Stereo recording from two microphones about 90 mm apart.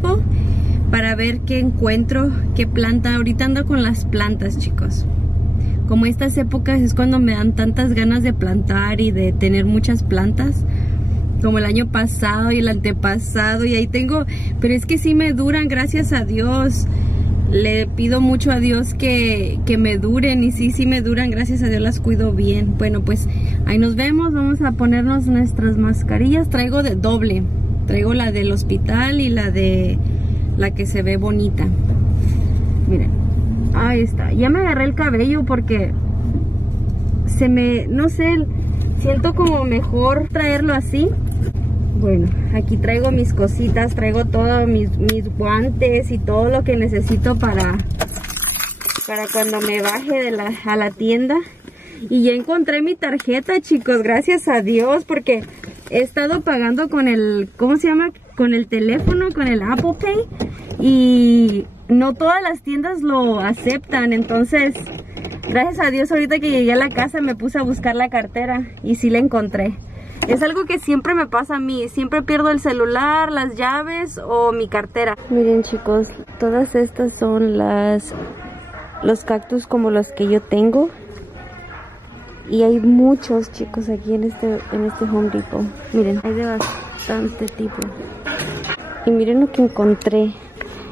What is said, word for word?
para ver qué encuentro, qué planta. Ahorita ando con las plantas, chicos. Como estas épocas es cuando me dan tantas ganas de plantar y de tener muchas plantas, como el año pasado y el antepasado, y ahí tengo, pero es que sí me duran, gracias a Dios. Le pido mucho a Dios que, que me duren, y sí, sí me duran, gracias a Dios las cuido bien. Bueno, pues ahí nos vemos, vamos a ponernos nuestras mascarillas. Traigo de doble, traigo la del hospital y la de la que se ve bonita. Miren, ahí está. Ya me agarré el cabello porque se me, no sé, siento como mejor traerlo así. Bueno, aquí traigo mis cositas, traigo todos mis, mis guantes y todo lo que necesito para, para cuando me baje de la, a la tienda. Y ya encontré mi tarjeta, chicos, gracias a Dios, porque he estado pagando con el, ¿cómo se llama? Con el teléfono, con el Apple Pay, y no todas las tiendas lo aceptan. Entonces, gracias a Dios, ahorita que llegué a la casa me puse a buscar la cartera y sí la encontré. Es algo que siempre me pasa a mí, siempre pierdo el celular, las llaves o mi cartera. Miren, chicos, todas estas son las los cactus como los que yo tengo. Y hay muchos, chicos, aquí en este, en este Home Depot. Miren, hay de bastante tipo. Y miren lo que encontré.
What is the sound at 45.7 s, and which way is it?
Speech, 25° right (ahead or behind).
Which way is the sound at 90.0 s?
15° right (ahead or behind).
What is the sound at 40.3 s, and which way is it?
Speech, 25° right (ahead or behind).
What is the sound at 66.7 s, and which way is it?
Speech, 20° right (ahead or behind).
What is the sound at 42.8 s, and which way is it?
Speech, 25° right (ahead or behind).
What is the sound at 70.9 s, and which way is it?
A woman's voice, 10° right (ahead or behind).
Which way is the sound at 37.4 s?
25° right (ahead or behind).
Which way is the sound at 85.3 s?
20° right (ahead or behind).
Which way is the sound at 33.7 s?
20° right (ahead or behind).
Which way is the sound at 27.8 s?
30° right (ahead or behind).